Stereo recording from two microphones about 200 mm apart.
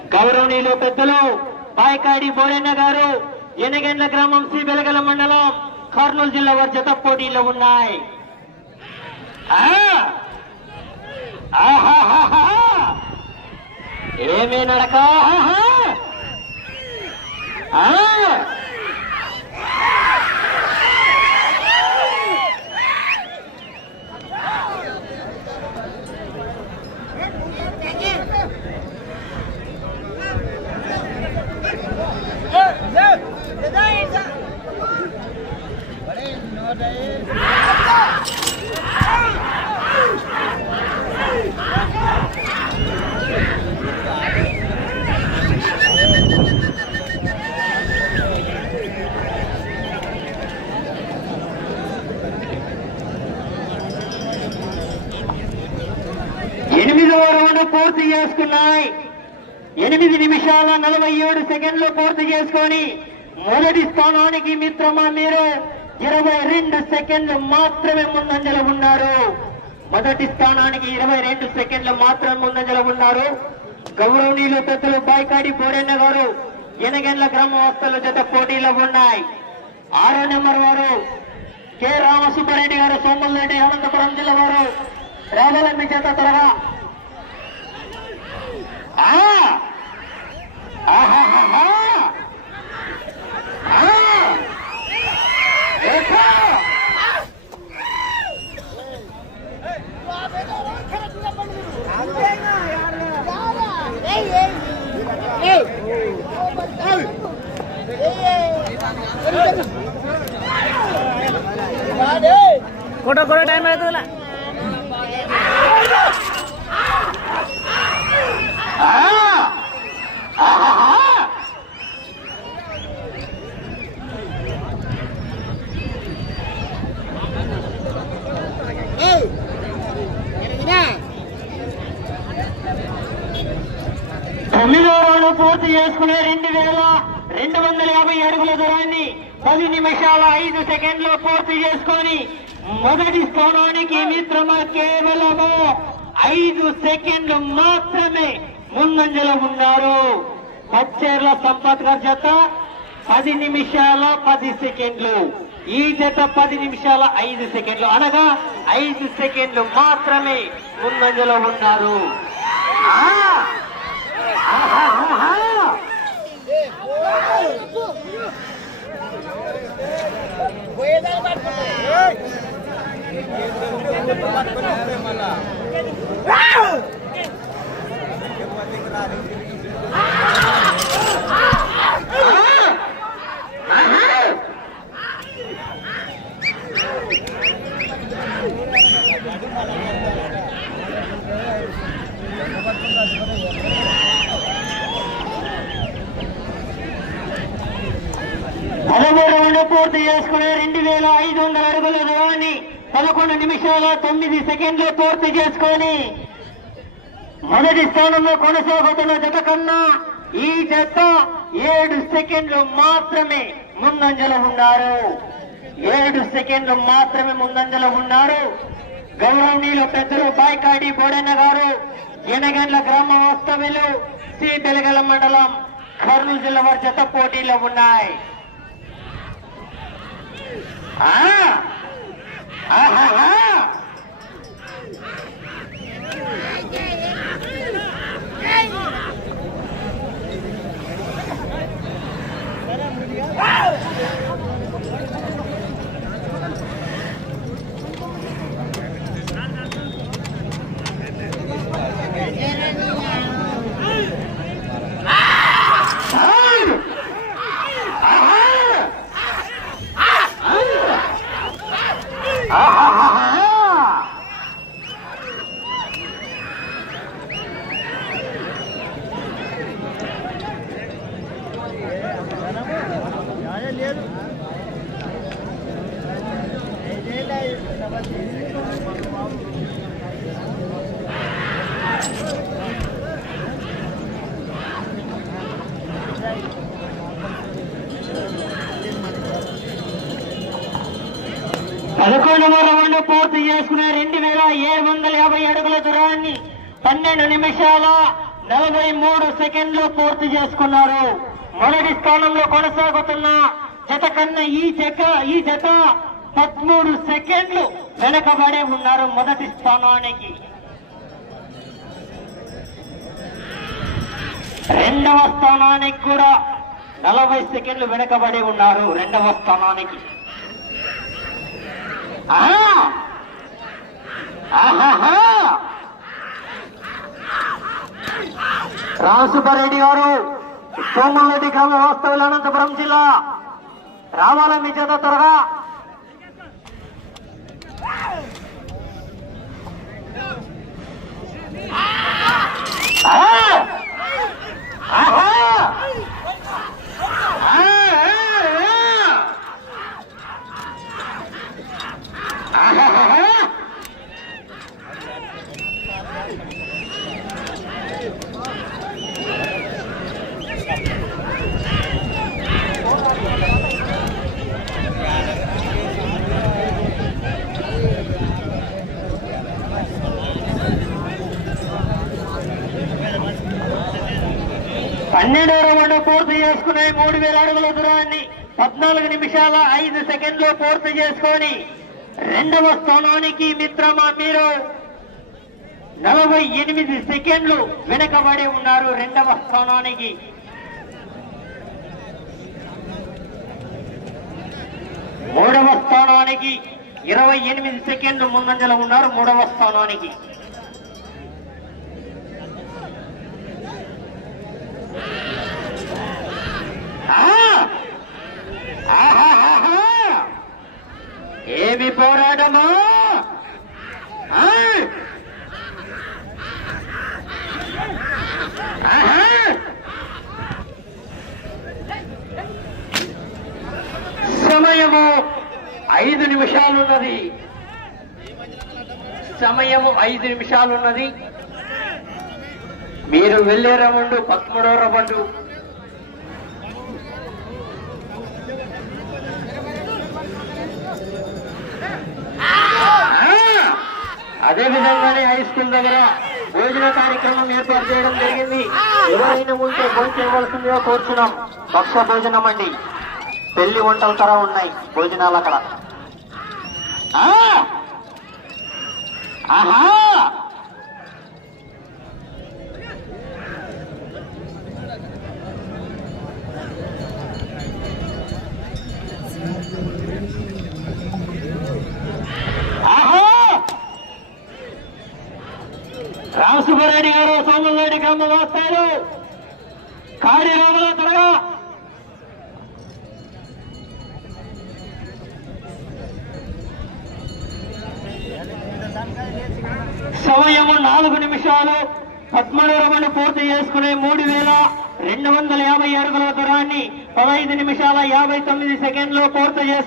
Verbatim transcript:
గౌరవనీయులు పెద్దలు పాయకాడి బోరన్న గారు ఎనగండ్ల గ్రామం సి బెలగల మండలం కర్నూలు జిల్లా వారి జత పోటీలో ఉన్నాయి. ఏమే నడక ఎనిమిదవ రౌండ్ పూర్తి చేసుకున్నాయి. ఎనిమిది నిమిషాల నలభై ఏడు సెకండ్లు పూర్తి చేసుకొని మొదటి స్థానానికి మిత్రమా మీరు ఇరవై రెండు సెకండ్లు మాత్రమే ముందంజలో ఉన్నారు. మొదటి స్థానానికి ఇరవై రెండు సెకండ్లు మాత్రమే ముందంజలో ఉన్నారు. గౌరవనీయులు పెద్దలు బాయికాడి బోరన్న గారు ఎనగండ్ల గ్రామవాస్తుల జత పోటీలో ఉన్నాయి. ఆరో నెంబర్ వారు కె రామసుబ్బారెడ్డి గారు సోమల్రెడ్డి అనంతపురం జిల్లా వారు రావాలని చేత త్వరగా कोटो कोटो टाइम है तो ला తొమ్మిదో రౌండ్ పూర్తి చేసుకునే రెండు వేల రెండు వందల యాభై అడుగుల దూరాన్ని పది నిమిషాల ఐదు సెకండ్లు పూర్తి చేసుకొని మొదటి స్థానానికి మిత్రమా కేవలము ఐదు సెకండ్లు మాత్రమే ముందంజలో ఉన్నారు. పచ్చేర్ల సంపత్ గారి జత పది నిమిషాల పది సెకండ్లు, ఈ జత పది నిమిషాల ఐదు సెకండ్లు అనగా ఐదు సెకండ్లు మాత్రమే ముందంజలో ఉన్నారు. పదమూడు రౌండ్ పూర్తి చేసుకునే రెండు వేల ఐదు వందల అడుగుల దూరాన్ని పదకొండు నిమిషాల తొమ్మిది సెకండ్లు పూర్తి చేసుకొని మొదటి స్థానంలో కొనసాగుతున్న జత కన్నా ఈ జత ఏడు సెకండ్లు మాత్రమే ముందంజలో ఉన్నారు. ఏడు సెకండ్లు మాత్రమే ముందంజలో ఉన్నారు. గౌరవనీయులు పెద్దలు బాయికాడి బోడన్న గారు ఎనగండ్ల గ్రామ వాస్తవ్యులు సి బెలగల మండలం కర్నూలు జిల్లా వారి జత పోటీలో ఉన్నాయి. పదకొండవ రౌండ్ పూర్తి చేసుకునే రెండు వేల ఏడు వందల యాభై అడుగుల దూరాన్ని పన్నెండు నిమిషాల నలభై మూడు సెకండ్లు పూర్తి చేసుకున్నారు. మొదటి స్థానంలో కొనసాగుతున్న జత కన్నా ఈ జత ఈ జత పదమూడు సెకండ్లు వెనకబడే ఉన్నారు మొదటి స్థానానికి. రెండవ స్థానానికి కూడా నలభై సెకండ్లు వెనకబడి ఉన్నారు. రెండవ స్థానానికి రామసుబ్బారెడ్డి గారు సోమరెడ్డి గ్రామ వాస్తవులు అనంతపురం జిల్లా రావాల మీ చేత త్వరగా. పన్నెండవ రౌండ్ పూర్తి చేసుకునే మూడు వేల అడుగుల దూరాన్ని పద్నాలుగు నిమిషాల ఐదు సెకండ్లు పూర్తి చేసుకొని రెండవ స్థానానికి మిత్రమా మీరు నలభై ఎనిమిది సెకండ్లు వెనకబడి ఉన్నారు. రెండవ స్థానానికి మూడవ స్థానానికి ఇరవై ఎనిమిది సెకండ్లు ముందంజలో ఉన్నారు. మూడవ స్థానానికి ఏమి పోరాటమా! సమయము ఐదు నిమిషాలున్నది. సమయము ఐదు నిమిషాలున్నది. మీరు వెళ్లే రౌండ్ పదమూడవ రౌండ్. అదే విధంగానే హై స్కూల్ దగ్గర భోజన కార్యక్రమం ఏర్పాటు చేయడం జరిగింది. ఎవరైనా ఉంటే భోజనం చేయవలసిందిగా కోరుచున్నాం. భక్ష భోజనం అండి, పెళ్లి వంటల తర ఉన్నాయి భోజనాలు అక్కడ. ఆహా రామసుబ్బారెడ్డి గారు సోమరెడ్డి గ్రామ వాస్తవులు కాడి రావాల త్వరగా. సమయము నాలుగు నిమిషాలు పదమూడు రౌండ్ పూర్తి చేసుకునే మూడు వేల రెండు వందల యాభై అడుగుల దూరాన్ని పదహైదు నిమిషాల యాభై తొమ్మిది సెకండ్లు పూర్తి చేసుకున్నారు.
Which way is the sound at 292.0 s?
35° right (ahead or behind).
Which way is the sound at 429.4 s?
50° left (ahead or behind).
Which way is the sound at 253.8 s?
45° left (ahead or behind).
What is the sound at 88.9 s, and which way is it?
A man's voice, 45° left (ahead or behind).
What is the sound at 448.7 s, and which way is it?
A child's voice, 15° right (ahead or behind).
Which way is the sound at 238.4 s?
50° right (ahead or behind).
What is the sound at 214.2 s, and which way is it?
A man's voice, 40° left (ahead or behind).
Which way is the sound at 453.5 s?
20° right (ahead or behind).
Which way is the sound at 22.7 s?
55° right (ahead or behind).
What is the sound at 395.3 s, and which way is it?
A man's voice, 45° left (ahead or behind).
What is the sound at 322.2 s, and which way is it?
Snicker, 25° right (ahead or behind).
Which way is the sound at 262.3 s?
5° right (ahead or behind).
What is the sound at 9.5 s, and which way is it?
A man's voice, 30° right (ahead or behind).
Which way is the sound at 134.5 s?
35° right (ahead or behind).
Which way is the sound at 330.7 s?
5° left (ahead or behind).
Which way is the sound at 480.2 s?
35° right (ahead or behind).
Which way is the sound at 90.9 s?
40° left (ahead or behind).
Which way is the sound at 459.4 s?
25° right (ahead or behind).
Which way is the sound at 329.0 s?
20° right (ahead or behind).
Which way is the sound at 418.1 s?
5° right (ahead or behind).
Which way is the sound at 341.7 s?
Centre (ahead or behind).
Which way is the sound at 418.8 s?
50° left (ahead or behind).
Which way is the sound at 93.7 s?
45° left (ahead or behind).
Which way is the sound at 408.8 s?
45° left (ahead or behind).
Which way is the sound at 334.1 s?
15° right (ahead or behind).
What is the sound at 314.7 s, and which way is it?
A man's voice, 35° right (ahead or behind).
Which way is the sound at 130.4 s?
55° left (ahead or behind).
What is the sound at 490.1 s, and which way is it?
A man's voice, 35° right (ahead or behind).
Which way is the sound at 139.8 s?
55° right (ahead or behind).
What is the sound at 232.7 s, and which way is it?
A man's voice, 40° left (ahead or behind).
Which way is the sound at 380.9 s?
45° left (ahead or behind).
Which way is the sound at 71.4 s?
40° left (ahead or behind).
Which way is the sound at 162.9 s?
20° right (ahead or behind).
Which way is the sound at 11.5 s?
30° right (ahead or behind).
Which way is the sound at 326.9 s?
5° right (ahead or behind).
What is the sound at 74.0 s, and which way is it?
A man's voice, 40° left (ahead or behind).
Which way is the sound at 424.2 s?
45° left (ahead or behind).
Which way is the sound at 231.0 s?
45° left (ahead or behind).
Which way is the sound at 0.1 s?
35° right (ahead or behind).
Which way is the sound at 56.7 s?
40° left (ahead or behind).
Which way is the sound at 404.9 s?
Centre (ahead or behind).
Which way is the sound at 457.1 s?
25° right (ahead or behind).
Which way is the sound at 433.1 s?
50° left (ahead or behind).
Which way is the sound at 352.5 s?
55° left (ahead or behind).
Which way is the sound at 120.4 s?
20° right (ahead or behind).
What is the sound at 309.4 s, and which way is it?
A man's voice, 35° right (ahead or behind).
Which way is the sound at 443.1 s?
50° left (ahead or behind).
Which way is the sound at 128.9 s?
60° left (ahead or behind).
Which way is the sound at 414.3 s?
45° left (ahead or behind).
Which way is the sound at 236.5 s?
50° right (ahead or behind).